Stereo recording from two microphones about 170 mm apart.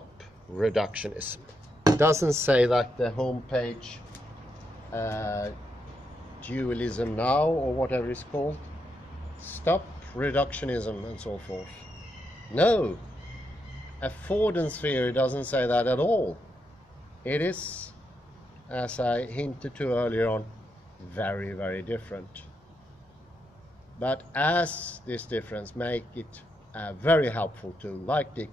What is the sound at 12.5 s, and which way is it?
Speech, 10° left (ahead or behind).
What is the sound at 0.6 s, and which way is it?
Speech, centre (ahead or behind).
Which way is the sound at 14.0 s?
10° left (ahead or behind).